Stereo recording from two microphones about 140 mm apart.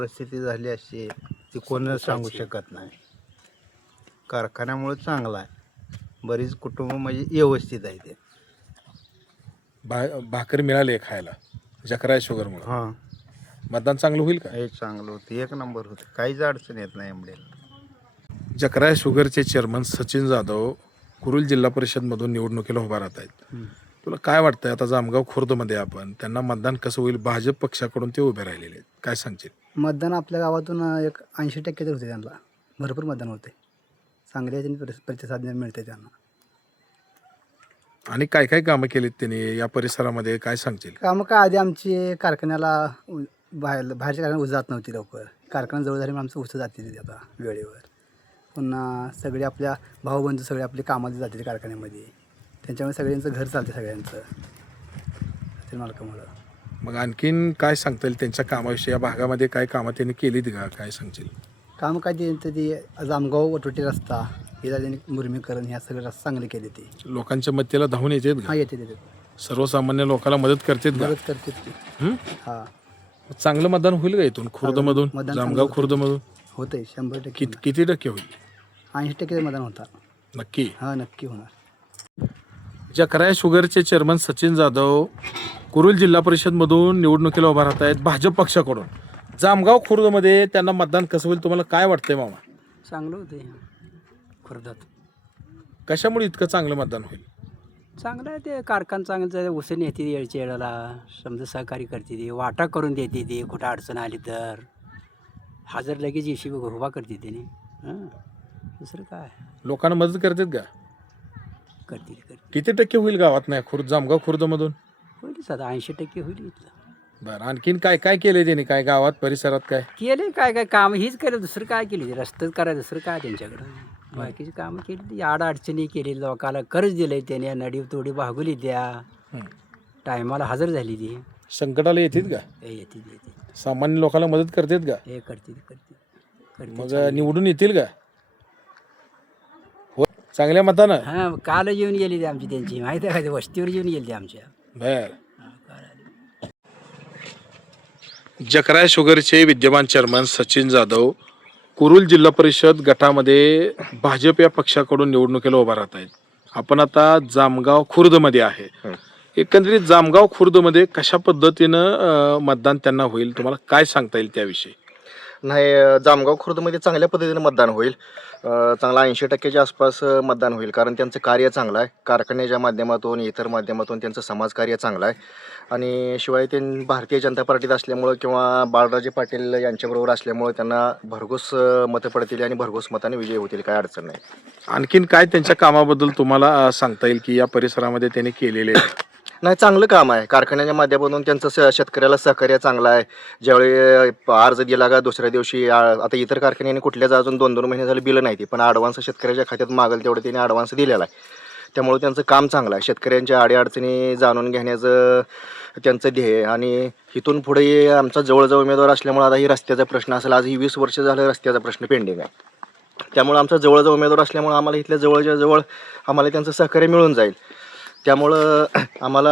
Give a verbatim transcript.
परिस्थिती झाली अशी ती कोणच सांगू शकत नाही. कारखान्यामुळे चांगला आहे, बरीच कुटुंब म्हणजे व्यवस्थित आहे. ते भा भाकर मिळाली खायला जकरा शुगरमुळे. हां, मतदान चांगलं होईल का? हे चांगलं होतं, एक नंबर होतं, काहीच अडचण येत नाही एमडेला. जकरा शुगरचे चेअरमन सचिन जाधव कुरुल जिल्हा परिषदमधून निवडणुकीला उभा राहत आहेत. तुला काय वाटतंय, आता जामगाव खुर्दमध्ये आपण त्यांना मतदान कसं होईल? भाजप पक्षाकडून ते उभे राहिलेले आहेत, काय सांगशील? मतदान आपल्या गावातून एक ऐंशी टक्के तर होते, त्यांना भरपूर मतदान होते, चांगल्या प्रतिसाद मिळते त्यांना. आणि काय काय कामं केलीत त्यांनी या परिसरामध्ये, काय सांगशील? कामं काय, आधी आमची कारखान्याला बाहेर बाहेरच्या कारखान्यात ऊस जात नव्हती लवकर, कारखाना जवळ झाल्यामुळे आमचं ऊस जाते तिथे आता वेळेवर. पुन्हा सगळे आपल्या भाऊबंधू सगळे आपले कामाला जाते कारखान्यामध्ये, त्यांच्यामुळे सगळ्यांचं घर चालते सगळ्यांचं ते मालकामुळं. मग आणखीन काय सांगता येईल त्यांच्या कामाविषयी? या भागामध्ये काय कामं त्यांनी केलीत का, काय सांगशील? कामं काय त्यांचं ते जामगाव वटवटी रस्ता हे त्यांनी मुरमीकरण ह्या सगळं रस्ता चांगले केले. ते लोकांच्या मदतीला धावून येते. हां, येते येते सर्वसामान्य लोकांना मदत करतात मदत करतात ते. हां, चांगलं मतदान होईल का इथून खुर्दमधून, जामगाव खुर्दमधून? होतंय शंभर टक्के. किती टक्के होईल? ऐंशी टक्के मतदान होता. नक्की? हां, नक्की होणार. जकरा शुगरचे चेअरमन सचिन जाधव कुरुल जिल्हा परिषदमधून निवडणुकीला उभा राहत आहेत भाजप पक्षाकडून. जामगाव खुर्दमध्ये त्यांना मतदान कसं होईल, तुम्हाला काय वाटतंय मामा? चांगलं होते खुर्दात. कशामुळे इतकं चांगलं मतदान होईल? चांगलं आहे ते, कारखाना चांगलं उसण येते येळच्या येळाला, समजा सहकार्य करते ती, वाटा करून देते ती, कुठं अडचण आली तर हजर लगेच येशी उभा करते त्याने. हां, दुसरं काय, लोकांना मदत करतात का? करतील करतील. किती टक्के होईल गावात नाही खुर्द जामगाव खुर्दमधून? होईल साधा ऐंशी टक्के होईल इथलं. बरं, आणखीन काय काय केले त्यांनी, काय गावात परिसरात काय केले? काय काय काम हीच केलं, दुसरं काय केली? रस्तेच करायचं, दुसरं काय त्यांच्याकडं? बाकीची कामं केली, आड अडचणी केली, लोकांना कर्ज दिलंय त्याने, नडी तोडी भागवली, द्या टायमाला हजर झाली ती. संकटाला येतात का? येते येते. सामान्य लोकांना मदत करतात का? हे करतील करतील. मग निवडून येतील का? हो, चांगल्या मतानं. हां, काल येऊन गेली ती आमची, त्यांची माहिती आहे का, वस्तीवर येऊन गेली ती आमच्या. बर. जकरा शुगरचे विद्यमान चेअरमन सचिन जाधव कुरुल जिल्हा परिषद गटामध्ये भाजप या पक्षाकडून निवडणुकीला उभा राहत आहेत. आपण आता जामगाव खुर्दमध्ये आहे. एकंदरीत जामगाव खुर्दमध्ये कशा पद्धतीनं मतदान त्यांना होईल, तुम्हाला काय सांगता येईल त्याविषयी? नाही, जामगाव खुर्दमध्ये चांगल्या पद्धतीने मतदान होईल, चांगला ऐंशी टक्क्याच्या आसपास मतदान होईल, कारण त्यांचं कार्य चांगलं आहे, कारखान्याच्या माध्यमातून इतर माध्यमातून त्यांचं समाजकार्य चांगलं आहे. आणि शिवाय ते भारतीय जनता पार्टीत असल्यामुळं किंवा बाळराजे पाटील यांच्याबरोबर असल्यामुळं त्यांना भरघोस मतं पडतील आणि भरघोस मताने विजय होतील, काय अडचण नाही. आणखीन काय त्यांच्या कामाबद्दल तुम्हाला सांगता येईल की या परिसरामध्ये त्यांनी केलेले? नाही, चांगलं काम आहे, कारखान्याच्या माध्यमातून त्यांचं शेतकऱ्याला सहकार्य चांगलं आहे. ज्यावेळी अर्ज दिला का दुसऱ्या दिवशी, आता इतर कारखान्याने कुठल्याच अजून दोन दोन महिने झाले बिलं नाही ती, पण ॲडव्हान्स शेतकऱ्याच्या खात्यात मागेल तेवढं त्यांनी ॲडव्हान्स दिलेला आहे. त्यामुळे त्यांचं काम चांगलं आहे, शेतकऱ्यांच्या अडीअडचणी जाणून घेण्याचं त्यांचं ध्येय. आणि इथून पुढे आमचा जवळजवळ उमेदवार असल्यामुळे आता ही रस्त्याचा प्रश्न असेल, आज ही वीस वर्ष झालं रस्त्याचा प्रश्न पेंडिंग आहे. त्यामुळे आमचा जवळजवळ उमेदवार असल्यामुळे आम्हाला इथल्या जवळच्या जवळ आम्हाला त्यांचं सहकार्य मिळून जाईल. त्यामुळं आम्हाला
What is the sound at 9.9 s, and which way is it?
Speech, 40° left (ahead or behind).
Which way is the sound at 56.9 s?
25° left (ahead or behind).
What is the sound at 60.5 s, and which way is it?
Speech, 5° right (ahead or behind).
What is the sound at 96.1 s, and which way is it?
Speech, 35° right (ahead or behind).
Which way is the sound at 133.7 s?
30° right (ahead or behind).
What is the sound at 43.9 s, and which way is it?
Speech, 5° left (ahead or behind).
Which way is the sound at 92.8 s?
5° left (ahead or behind).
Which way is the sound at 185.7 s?
20° left (ahead or behind).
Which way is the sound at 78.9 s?
10° left (ahead or behind).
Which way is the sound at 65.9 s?
5° left (ahead or behind).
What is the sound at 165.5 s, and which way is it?
Speech, 5° left (ahead or behind).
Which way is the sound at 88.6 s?
35° right (ahead or behind).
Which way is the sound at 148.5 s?
Centre (ahead or behind).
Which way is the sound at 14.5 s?
5° left (ahead or behind).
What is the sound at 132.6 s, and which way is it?
A man's voice, centre (ahead or behind).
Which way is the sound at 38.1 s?
20° left (ahead or behind).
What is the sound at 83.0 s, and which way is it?
A man's voice, 40° right (ahead or behind).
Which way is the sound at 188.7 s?
5° left (ahead or behind).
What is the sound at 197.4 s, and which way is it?
A man's voice, 5° left (ahead or behind).